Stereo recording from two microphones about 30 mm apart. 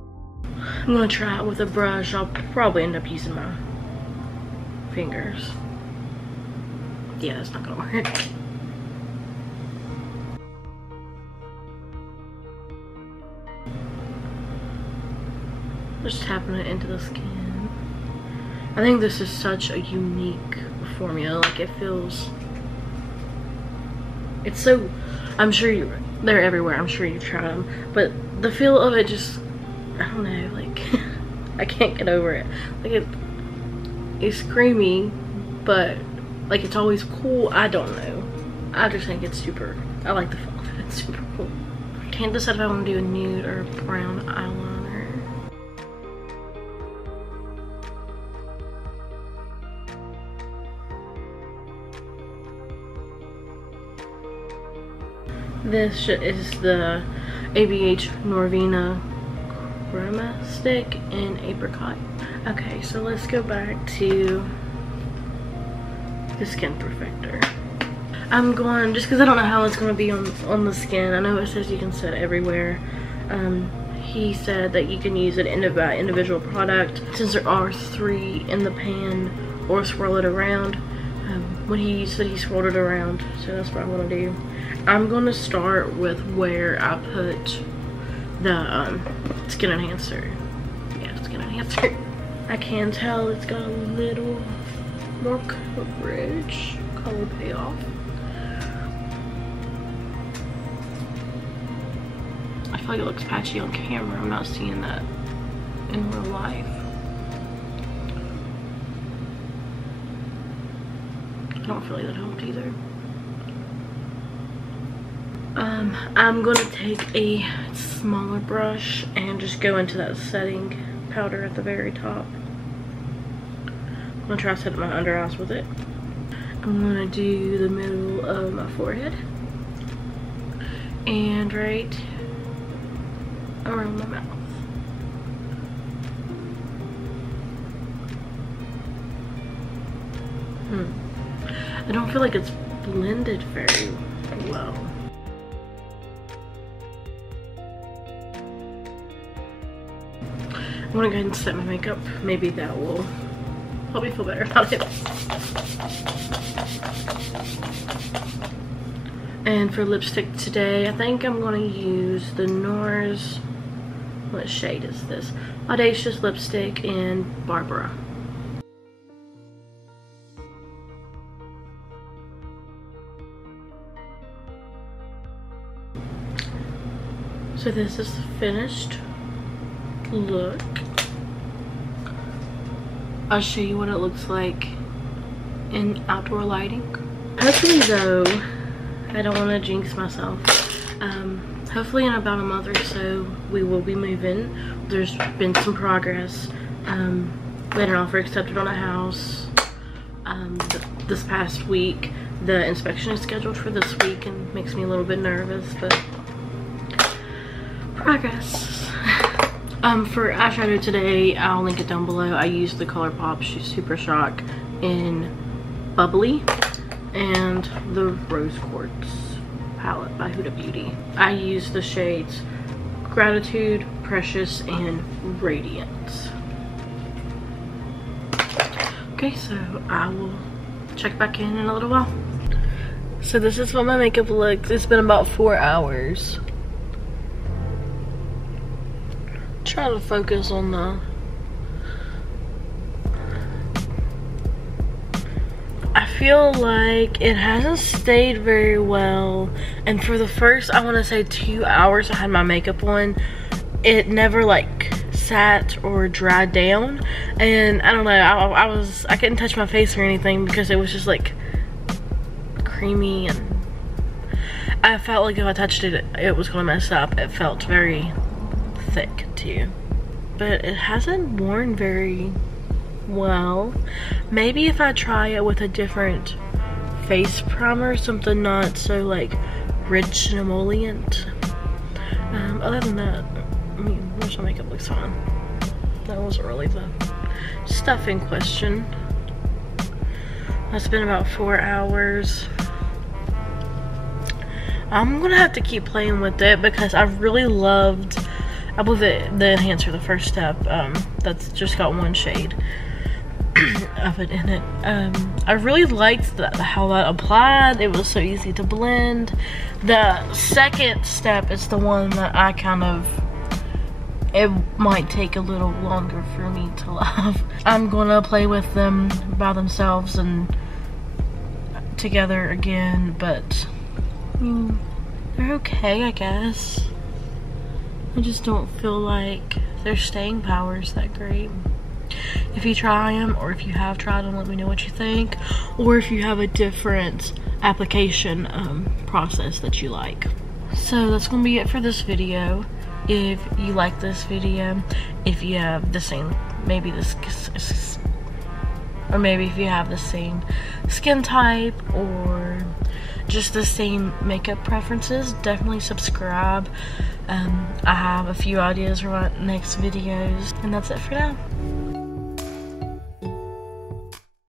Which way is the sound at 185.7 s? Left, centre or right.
Centre.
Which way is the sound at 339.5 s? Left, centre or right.
Right.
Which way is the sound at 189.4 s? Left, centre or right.
Centre.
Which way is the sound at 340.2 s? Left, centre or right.
Right.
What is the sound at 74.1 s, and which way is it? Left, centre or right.
Speech, centre.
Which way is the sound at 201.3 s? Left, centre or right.
Centre.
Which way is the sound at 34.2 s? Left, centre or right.
Centre.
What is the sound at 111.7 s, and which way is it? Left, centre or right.
Speech, centre.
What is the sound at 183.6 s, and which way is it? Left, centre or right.
Speech, centre.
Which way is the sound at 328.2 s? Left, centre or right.
Centre.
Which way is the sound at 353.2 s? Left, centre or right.
Centre.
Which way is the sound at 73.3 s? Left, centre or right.
Centre.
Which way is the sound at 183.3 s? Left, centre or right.
Centre.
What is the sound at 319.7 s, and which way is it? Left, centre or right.
Speech, centre.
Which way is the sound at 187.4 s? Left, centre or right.
Right.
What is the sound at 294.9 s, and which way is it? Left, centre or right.
Speech, centre.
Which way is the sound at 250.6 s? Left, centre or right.
Centre.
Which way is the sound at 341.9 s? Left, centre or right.
Centre.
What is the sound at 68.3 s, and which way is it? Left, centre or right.
Speech, centre.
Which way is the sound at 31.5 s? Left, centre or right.
Centre.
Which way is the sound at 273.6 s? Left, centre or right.
Centre.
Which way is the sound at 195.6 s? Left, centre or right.
Centre.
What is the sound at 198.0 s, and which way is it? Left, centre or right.
Speech, centre.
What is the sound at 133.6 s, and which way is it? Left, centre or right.
A woman's voice, centre.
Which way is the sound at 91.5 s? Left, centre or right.
Centre.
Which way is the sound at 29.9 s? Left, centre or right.
Centre.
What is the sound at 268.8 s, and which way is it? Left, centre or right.
Music, centre.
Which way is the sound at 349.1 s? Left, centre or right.
Centre.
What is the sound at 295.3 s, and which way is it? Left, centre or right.
Speech, centre.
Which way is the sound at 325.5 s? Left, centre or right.
Centre.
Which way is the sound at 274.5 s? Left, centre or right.
Centre.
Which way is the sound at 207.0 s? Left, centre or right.
Right.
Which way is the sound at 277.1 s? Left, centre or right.
Centre.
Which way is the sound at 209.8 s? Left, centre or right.
Centre.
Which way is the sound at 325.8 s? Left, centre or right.
Centre.